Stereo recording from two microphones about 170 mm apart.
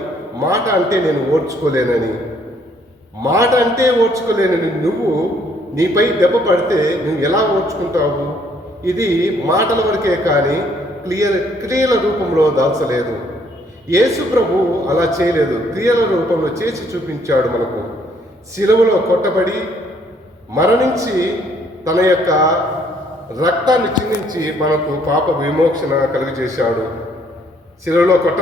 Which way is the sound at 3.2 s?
20° right (ahead or behind).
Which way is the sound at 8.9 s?
20° right (ahead or behind).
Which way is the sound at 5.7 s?
20° right (ahead or behind).